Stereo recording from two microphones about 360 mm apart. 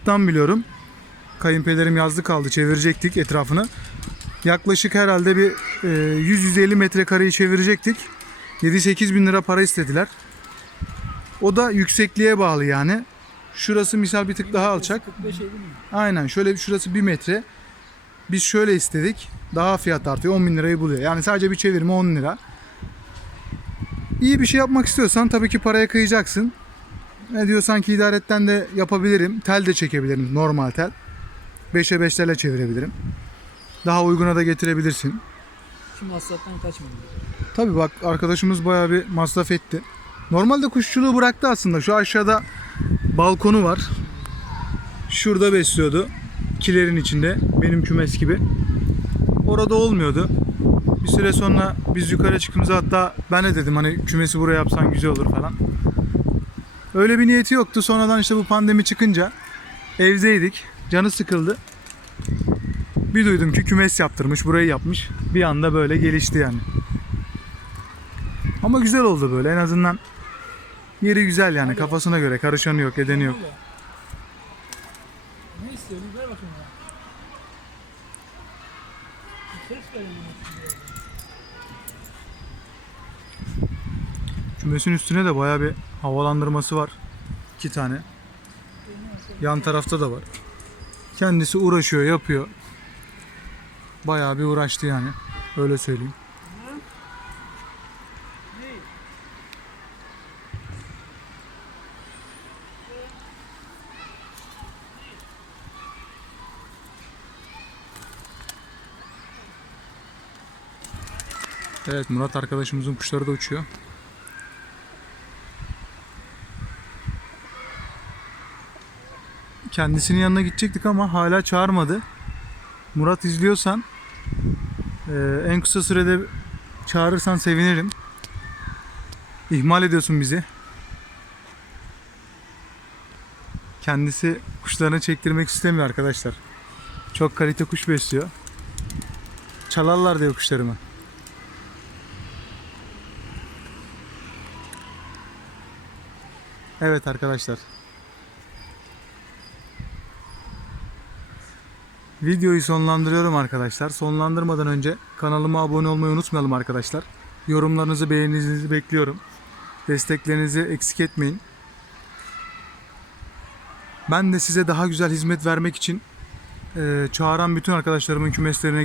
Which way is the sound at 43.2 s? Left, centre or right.
Centre.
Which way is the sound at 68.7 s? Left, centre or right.
Centre.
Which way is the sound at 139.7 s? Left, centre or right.
Centre.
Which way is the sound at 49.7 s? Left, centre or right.
Centre.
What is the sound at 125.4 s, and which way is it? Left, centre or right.
Speech, centre.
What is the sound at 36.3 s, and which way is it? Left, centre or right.
Speech, left.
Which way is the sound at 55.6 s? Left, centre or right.
Left.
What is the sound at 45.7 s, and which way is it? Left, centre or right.
Speech, centre.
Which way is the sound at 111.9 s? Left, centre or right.
Centre.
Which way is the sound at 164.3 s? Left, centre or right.
Centre.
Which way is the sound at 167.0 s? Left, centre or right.
Centre.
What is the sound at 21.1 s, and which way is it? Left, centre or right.
Speech, centre.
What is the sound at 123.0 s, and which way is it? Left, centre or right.
Speech, centre.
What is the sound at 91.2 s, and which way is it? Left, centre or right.
Speech, centre.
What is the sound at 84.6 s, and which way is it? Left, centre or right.
Speech, centre.